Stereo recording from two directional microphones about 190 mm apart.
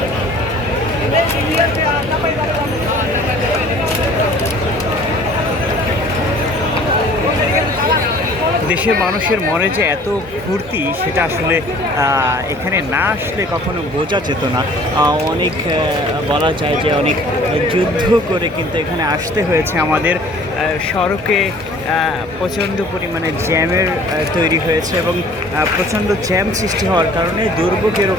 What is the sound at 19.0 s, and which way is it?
Speech, 15° right (ahead or behind).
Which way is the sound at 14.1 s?
20° right (ahead or behind).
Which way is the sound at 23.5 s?
15° right (ahead or behind).